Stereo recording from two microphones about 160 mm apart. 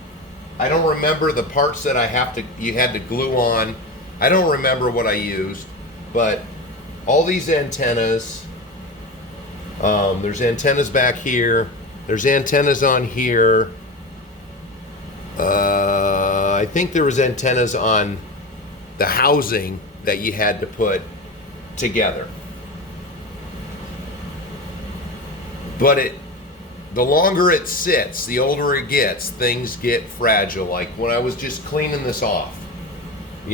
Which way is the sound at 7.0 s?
50° left (ahead or behind).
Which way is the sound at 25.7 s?
60° left (ahead or behind).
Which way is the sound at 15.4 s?
60° left (ahead or behind).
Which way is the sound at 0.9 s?
60° left (ahead or behind).